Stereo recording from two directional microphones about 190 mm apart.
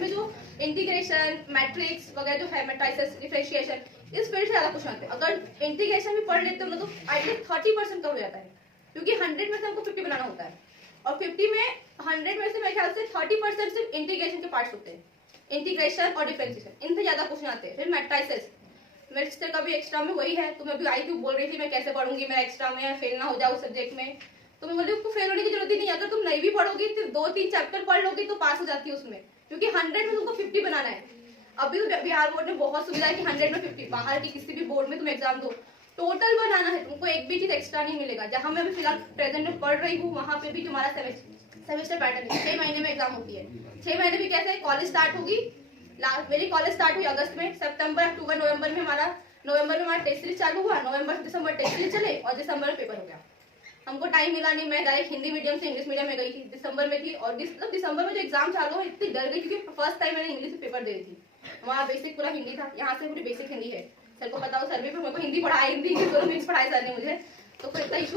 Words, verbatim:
जो integration, matrix वगैरह जो है, मैट्रिसेस, डिफरेंशिएशन, इस फील्ड से ज्यादा क्वेश्चन आते हैं। अगर इंटीग्रेशन भी पढ़ लेते हो ना तो एटलीस्ट थर्टी परसेंट कवर हो जाता है, क्योंकि हंड्रेड में से हमको फिफ्टी बनाना होता है और फिफ्टी में हंड्रेड में से मेरे ख्याल से थर्टी परसेंट सिर्फ इंटीग्रेशन के पार्ट्स होते हैं, इंटीग्रेशन और डिफरेंशिएशन, इनसे ज्यादा क्वेश्चन आते हैं। फिर मैट्रिसेस मेरे से कभी एक्स्ट्रा में वही है, तो मैं अभी आई थी बोल रही थी मैं कैसे पढ़ूंगी, मैं एक्स्ट्रा में फेल ना हो जाऊँ सब्जेक्ट में, तो मैं बोली उसको फेल होने की जरूरत ही नहीं, अगर तुम नहीं भी पढ़ोगी तो दो तीन चैप्टर पढ़ लोगी तो पास हो जाती है उसमें, क्योंकि हंड्रेड में तुमको फिफ्टी बनाना है। अभी तो बिहार बोर्ड ने बहुत सुविधा है कि हंड्रेड में फिफ्टी, बाहर की किसी भी बोर्ड में तुम एग्जाम दो टोटल बनाना है, तुमको एक भी चीज एक्स्ट्रा नहीं मिलेगा। जहां मैं अभी फिलहाल प्रेजेंट में पढ़ रही हूँ वहां पे भी तुम्हारा सेमेस्टर सेमेस्टर पैटर्न है, छह महीने में एग्जाम होती है। छह महीने भी कैसे, कॉलेज स्टार्ट होगी, मेरी कॉलेज स्टार्ट हुई अगस्त में, सितंबर अक्टूबर नवंबर में हमारा नवंबर में हमारा टेस्ट सीरीज चालू हुआ, नवंबर से दिसंबर टेस्ट सीरीज चले और दिसंबर में पेपर हो गया। हमको टाइम मिला नहीं, मैं डायरेक्ट हिंदी मीडियम से इंग्लिश मीडियम में गई थी, दिसंबर में थी और मतलब दिसंबर में जो एग्जाम चालू हुआ इतनी डर गई क्योंकि फर्स्ट टाइम मैंने इंग्लिश में पेपर दे रही थी। वहाँ बेसिक पूरा हिंदी था, यहाँ से पूरी बेसिक हिंदी है। सर को बताओ सर्वे पे मेरे को हिंदी पढ़ाया, हिंदी इंग्लिश दोनों मिक्स पढ़ाए सर ने मुझे, तो कोई इतना इशू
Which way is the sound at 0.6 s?
20° right (ahead or behind).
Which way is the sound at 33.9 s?
20° right (ahead or behind).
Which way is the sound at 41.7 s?
15° right (ahead or behind).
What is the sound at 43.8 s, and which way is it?
A woman's voice, 15° right (ahead or behind).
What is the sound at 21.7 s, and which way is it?
A woman's voice, 15° right (ahead or behind).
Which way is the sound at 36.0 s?
20° right (ahead or behind).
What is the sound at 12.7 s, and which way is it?
A woman's voice, 20° right (ahead or behind).